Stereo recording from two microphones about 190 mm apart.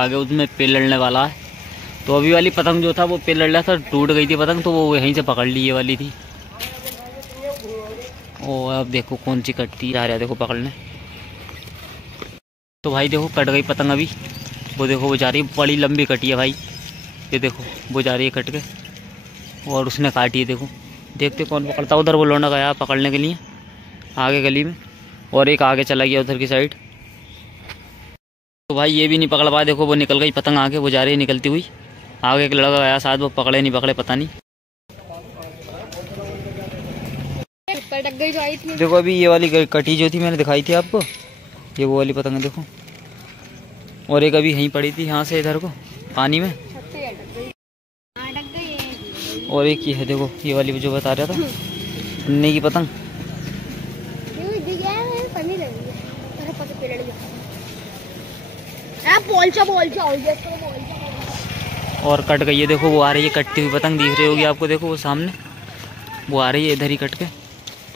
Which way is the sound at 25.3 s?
10° right (ahead or behind).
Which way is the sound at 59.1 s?
65° right (ahead or behind).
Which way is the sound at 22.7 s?
Centre (ahead or behind).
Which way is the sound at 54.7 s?
60° right (ahead or behind).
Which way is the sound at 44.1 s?
5° left (ahead or behind).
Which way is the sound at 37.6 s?
55° right (ahead or behind).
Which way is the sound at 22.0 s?
Centre (ahead or behind).